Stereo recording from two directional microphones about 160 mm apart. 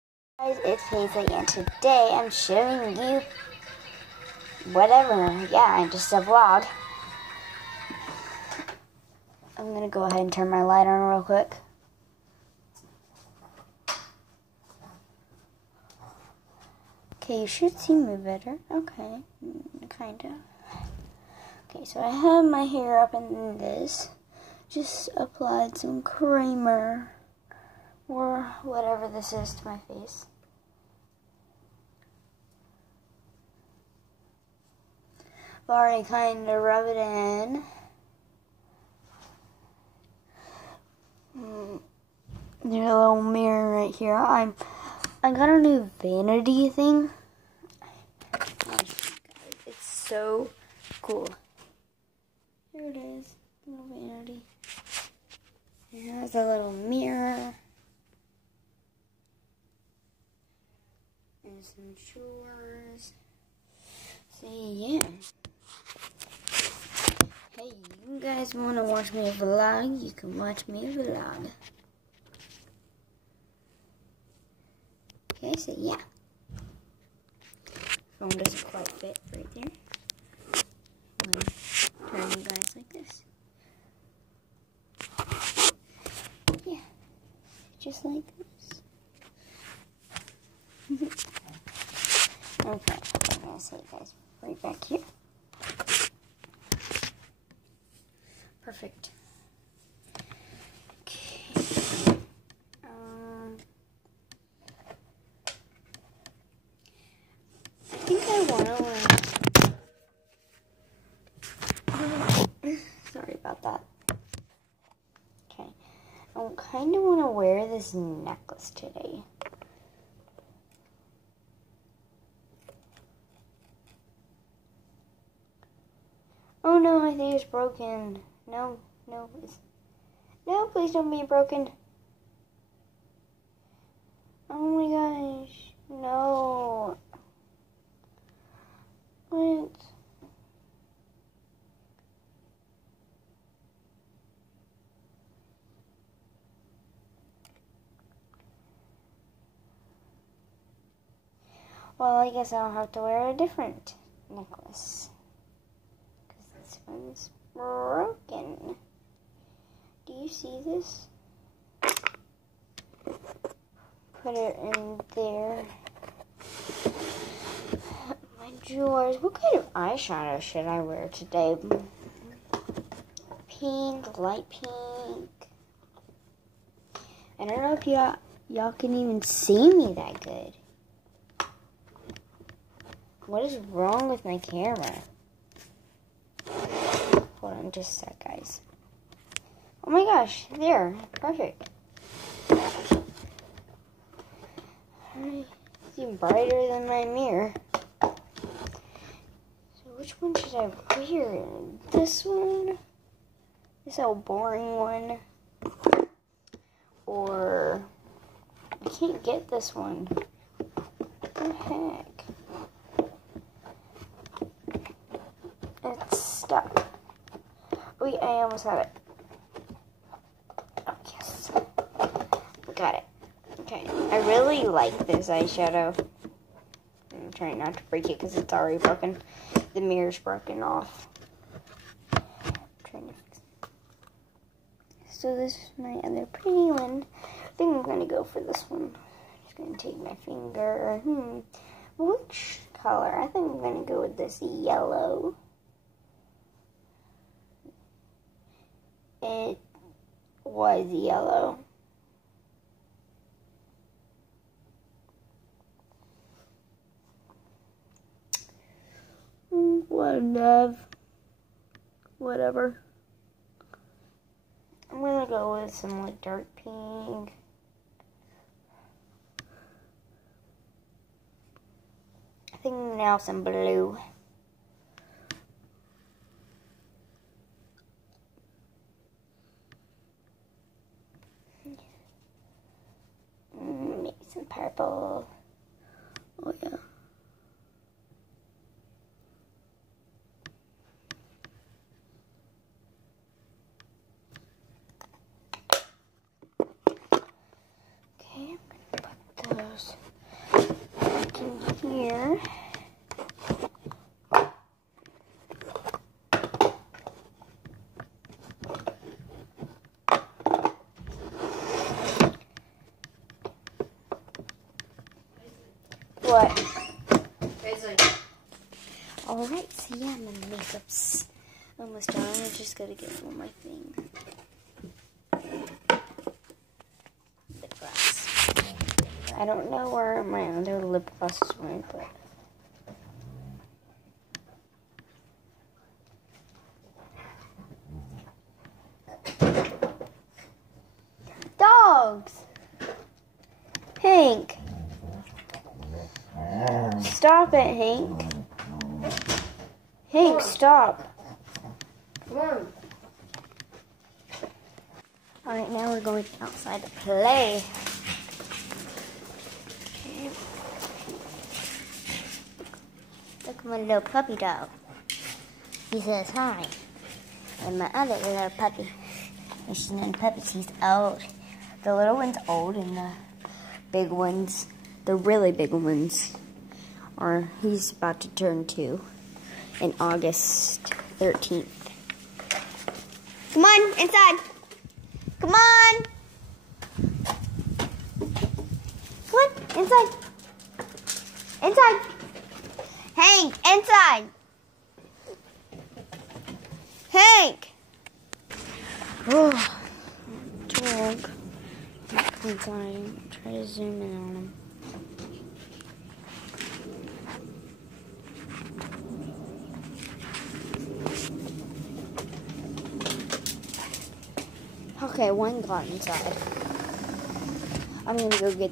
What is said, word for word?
Guys, it's Paisley, and today I'm showing you whatever, yeah, just a vlog. I'm gonna go ahead and turn my light on real quick. Okay, you should see me better. Okay, kinda. Okay, so I have my hair up in this. Just applied some creamer or whatever this is to my face. I've already kind of rub it in. There's a little mirror right here. I'm, I got a new vanity thing. It's so cool. Here it is, little vanity. It has a little mirror. And some drawers. So yeah. Hey, you guys want to watch me a vlog? You can watch me a vlog. Okay, so yeah. Phone doesn't quite fit right there. I'm going to turn you guys like this. Yeah. Just like this. Okay, I'm going to say guys right back here. Perfect. Okay. Um, I think I want to learn. Sorry about that. Okay. I kind of want to wear this necklace today. Oh no, I think it's broken. No, no, please. No, please don't be broken. Oh my gosh. No. What? Well, I guess I'll have to wear a different necklace. Because this one's broken. Do you see this? Put it in there. My drawers. What kind of eyeshadow should I wear today? Pink, light pink. I don't know if y'all y'all can even see me that good. What is wrong with my camera? Hold on just a sec, guys. Oh my gosh, there, perfect. It's even brighter than my mirror. So which one should I wear? This one? This old boring one? Or I can't get this one. What the heck? It's stuck. Wait, I almost have it. Oh, yes. Got it. Okay. I really like this eyeshadow. I'm trying not to break it because it's already broken. The mirror's broken off. I'm trying to fix it. So this is my other pretty one. I think I'm going to go for this one. I'm just going to take my finger. Hmm. Which color? I think I'm going to go with this yellow. It was yellow. Whatever. Whatever. I'm gonna go with some like dark pink. I think now some blue. Maybe some purple. Oh yeah. Here. What? Alright, so yeah, my makeup's almost done. I just gotta get one more thing. Lip gloss. I don't know where my other lip glosses went, but dogs! Hank! Stop it, Hank. Hank, stop. Come on. Alright, now we're going outside to play. Look at my little puppy dog. He says hi. And my other little puppy. And she's not a puppy, she's old. The little one's old and the big ones, the really big ones, are, he's about to turn two in August thirteenth. Come on, inside. Come on. Come on, inside. Inside. Hank, inside. Hank. Oh, dog. Inside. Try to zoom in on him. Okay, one got inside. I'm gonna go get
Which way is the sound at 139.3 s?
15° left (ahead or behind).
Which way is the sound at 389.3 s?
10° left (ahead or behind).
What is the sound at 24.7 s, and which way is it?
Speech, 20° left (ahead or behind).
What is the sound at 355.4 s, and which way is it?
Speech, 15° left (ahead or behind).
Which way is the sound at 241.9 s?
35° left (ahead or behind).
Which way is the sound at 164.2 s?
15° left (ahead or behind).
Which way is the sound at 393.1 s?
15° left (ahead or behind).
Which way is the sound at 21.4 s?
15° left (ahead or behind).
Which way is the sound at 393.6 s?
5° left (ahead or behind).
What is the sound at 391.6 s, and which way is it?
A woman's voice, 15° left (ahead or behind).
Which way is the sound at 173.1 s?
5° left (ahead or behind).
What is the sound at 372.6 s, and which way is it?
A child's voice, centre (ahead or behind).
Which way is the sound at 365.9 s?
25° left (ahead or behind).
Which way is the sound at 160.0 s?
10° left (ahead or behind).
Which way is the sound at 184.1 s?
55° left (ahead or behind).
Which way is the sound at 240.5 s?
30° left (ahead or behind).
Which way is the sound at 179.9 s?
5° left (ahead or behind).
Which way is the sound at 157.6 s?
20° left (ahead or behind).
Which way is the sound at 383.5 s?
55° left (ahead or behind).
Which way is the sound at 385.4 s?
20° left (ahead or behind).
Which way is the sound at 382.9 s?
55° right (ahead or behind).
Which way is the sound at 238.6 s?
20° left (ahead or behind).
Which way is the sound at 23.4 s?
15° left (ahead or behind).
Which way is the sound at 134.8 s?
5° left (ahead or behind).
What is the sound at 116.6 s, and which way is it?
Speech, 10° left (ahead or behind).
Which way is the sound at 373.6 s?
20° left (ahead or behind).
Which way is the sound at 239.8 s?
15° left (ahead or behind).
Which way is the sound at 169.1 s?
Centre (ahead or behind).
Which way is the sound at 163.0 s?
45° right (ahead or behind).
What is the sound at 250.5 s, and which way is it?
Speech, 10° left (ahead or behind).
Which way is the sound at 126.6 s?
15° left (ahead or behind).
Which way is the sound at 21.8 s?
30° left (ahead or behind).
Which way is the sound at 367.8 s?
15° left (ahead or behind).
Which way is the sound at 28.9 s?
30° left (ahead or behind).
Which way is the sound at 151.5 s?
10° left (ahead or behind).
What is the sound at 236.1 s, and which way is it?
Speech, 20° left (ahead or behind).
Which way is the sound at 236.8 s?
15° left (ahead or behind).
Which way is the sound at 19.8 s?
15° left (ahead or behind).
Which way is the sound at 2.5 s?
15° left (ahead or behind).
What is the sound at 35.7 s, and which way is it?
Speech, 25° left (ahead or behind).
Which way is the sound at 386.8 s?
25° right (ahead or behind).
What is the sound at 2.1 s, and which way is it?
Speech, 40° left (ahead or behind).